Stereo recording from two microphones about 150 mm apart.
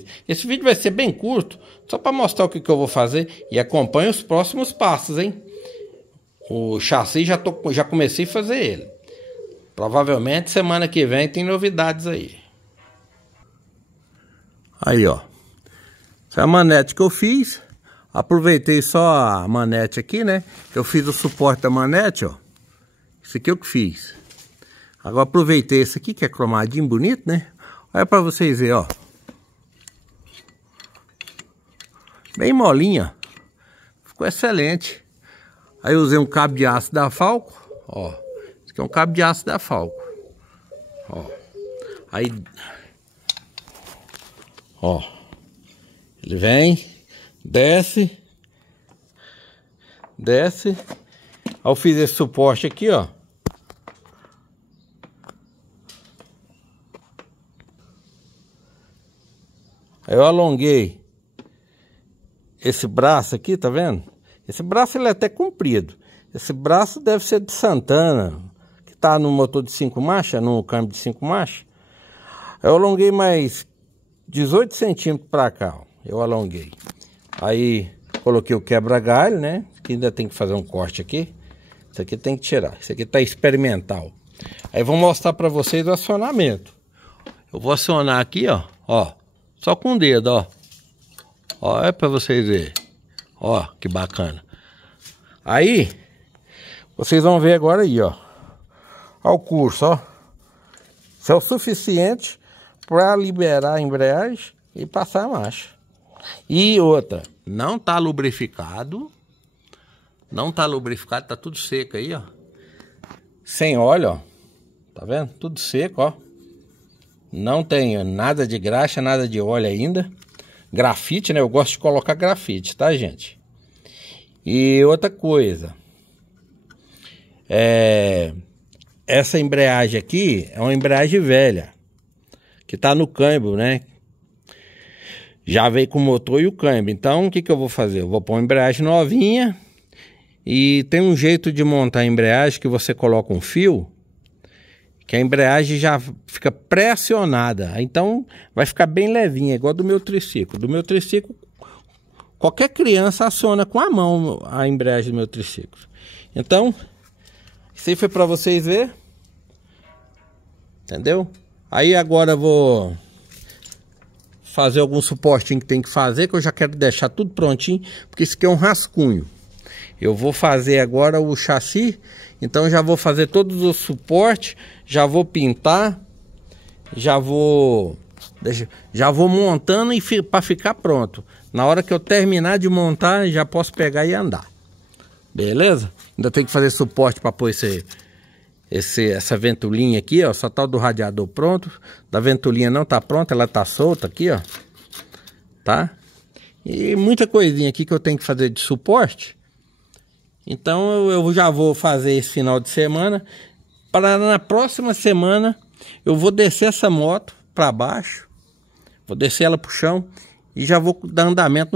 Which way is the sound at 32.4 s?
15° right (ahead or behind).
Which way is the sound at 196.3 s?
50° right (ahead or behind).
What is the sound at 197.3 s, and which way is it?
A man's voice, 35° right (ahead or behind).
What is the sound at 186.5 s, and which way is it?
Speech, 20° right (ahead or behind).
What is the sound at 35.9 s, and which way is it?
A man's voice, 20° right (ahead or behind).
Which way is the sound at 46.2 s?
35° left (ahead or behind).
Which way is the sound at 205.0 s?
45° right (ahead or behind).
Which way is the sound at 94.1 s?
10° right (ahead or behind).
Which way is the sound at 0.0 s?
10° right (ahead or behind).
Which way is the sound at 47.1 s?
35° left (ahead or behind).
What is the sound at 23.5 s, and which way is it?
Speech, 15° right (ahead or behind).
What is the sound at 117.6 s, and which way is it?
Speech, 5° right (ahead or behind).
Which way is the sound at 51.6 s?
15° left (ahead or behind).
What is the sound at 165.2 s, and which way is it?
Speech, 20° right (ahead or behind).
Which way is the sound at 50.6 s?
15° left (ahead or behind).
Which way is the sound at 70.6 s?
15° right (ahead or behind).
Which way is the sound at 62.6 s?
10° right (ahead or behind).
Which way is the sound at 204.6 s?
65° right (ahead or behind).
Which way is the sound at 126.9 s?
5° right (ahead or behind).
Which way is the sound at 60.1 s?
10° right (ahead or behind).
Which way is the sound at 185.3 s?
45° right (ahead or behind).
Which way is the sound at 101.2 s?
20° right (ahead or behind).